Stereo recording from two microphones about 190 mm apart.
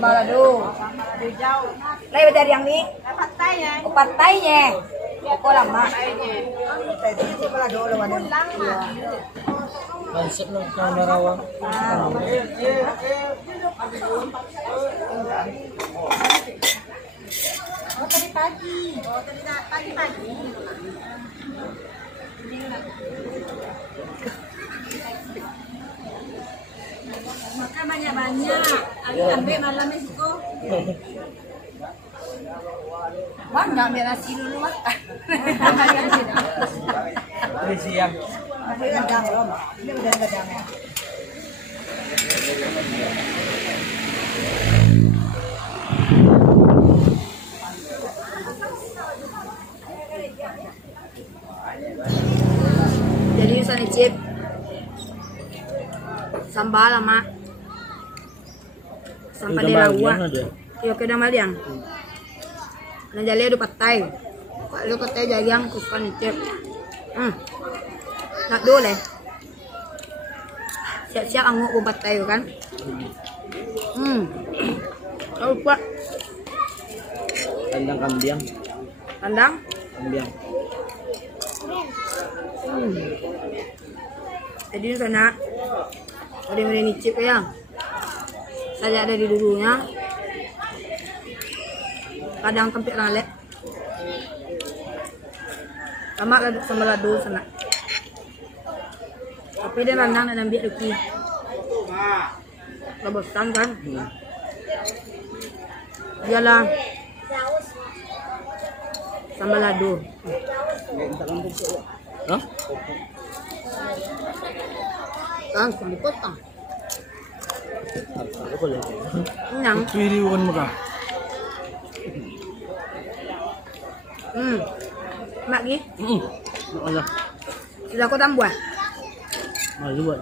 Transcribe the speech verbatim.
Balado. Lấy bây giờ đi ăn đi. Pad Thai nha. Pad Thai nha. Cô làm mà. Tại vì chị Balado là bạn. Konsep ng kamerawan. Oh, tadi pagi. Oh, tadi pagi pagi. Makan banyak-banyak. Aku ambil malam Mexico. Bang, nggak ambil nasi dulu, Mas. Ini siang. Ini kadang belum. Ini udah kadang ya. Jadi usah nicip sambal sama sampai di lawa. Yo ke damal yang. Nah jali ada Pad Thai. Kok lu Pad Thai jagang kusuka nicip. Hmm. Nak dulu deh. Siap-siap anguk Pad Thai kan. Hmm. Oh, Pak. Kandang kambing. Kandang? Kambing. Hmm. Jadi di sana ada yang nicip ya. Saya ada di dulunya. Kadang tempik lalek. Sama ladu sama ladu sana. Tapi dia rendang dan ambil lagi. Gak bosan kan? Hmm. Dialah sambal ladu. Hah? Langsung dipotong. Kenyang. Pilih bukan muka. Hmm. Mak gi? Hmm. Mak aja. Sudah kau tambah? Malu buat.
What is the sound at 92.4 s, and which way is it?
A man's voice, 15° right (ahead or behind).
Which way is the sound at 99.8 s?
15° right (ahead or behind).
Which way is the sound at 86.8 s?
10° right (ahead or behind).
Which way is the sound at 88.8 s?
10° right (ahead or behind).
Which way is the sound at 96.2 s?
10° right (ahead or behind).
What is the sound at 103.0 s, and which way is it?
A man's voice, 10° right (ahead or behind).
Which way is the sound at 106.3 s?
15° right (ahead or behind).